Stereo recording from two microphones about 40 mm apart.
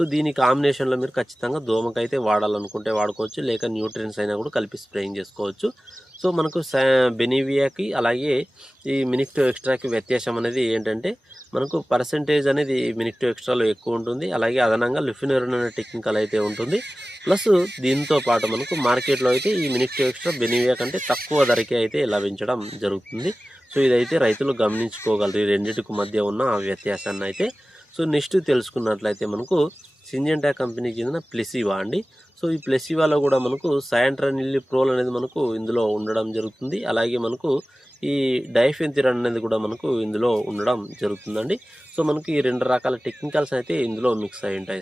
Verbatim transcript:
దీని కాంబినేషన్లో మీరు ఖచ్చితంగా దోమకైతే వాడాలనుకుంటే వాడుకోవచ్చు, లేక న్యూట్రియన్స్ అయినా కూడా కలిపి స్ప్రేయింగ్ చేసుకోవచ్చు. సో మనకు బెనివియాకి అలాగే ఈ మినిక్టో ఎక్స్ట్రాకి వ్యత్యాసం అనేది ఏంటంటే మనకు పర్సెంటేజ్ అనేది మినిక్టో ఎక్స్ట్రాలో ఎక్కువ ఉంటుంది, అలాగే అదనంగా లుఫినోరిన్ అనే టెక్నికల్ అయితే ఉంటుంది. ప్లస్ దీంతో పాటు మనకు మార్కెట్లో అయితే ఈ మినిక్టో ఎక్స్ట్రా బెనివియా కంటే తక్కువ ధరకే అయితే లభించడం జరుగుతుంది. సో ఇదైతే రైతులు గమనించుకోగలరు ఈ రెండింటికి మధ్య ఉన్న వ్యత్యాసాన్ని అయితే. సో నెక్స్ట్ తెలుసుకున్నట్లయితే మనకు సింజెంటా కంపెనీకి చెందిన ప్లెసివా అండి. సో ఈ ప్లెసివాలో కూడా మనకు సయాంట్రానిల్ ప్రోల్ అనేది మనకు ఇందులో ఉండడం జరుగుతుంది, అలాగే మనకు ఈ డైఫెన్థిరాన్ అనేది కూడా మనకు ఇందులో ఉండడం జరుగుతుందండి. సో మనకు ఈ రెండు రకాల టెక్నికల్స్ అయితే ఇందులో మిక్స్ అయి ఉంటాయి.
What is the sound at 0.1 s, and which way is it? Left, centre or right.
Speech, centre.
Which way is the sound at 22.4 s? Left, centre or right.
Centre.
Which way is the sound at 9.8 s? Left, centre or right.
Right.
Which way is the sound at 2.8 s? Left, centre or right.
Right.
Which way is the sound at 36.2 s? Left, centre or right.
Centre.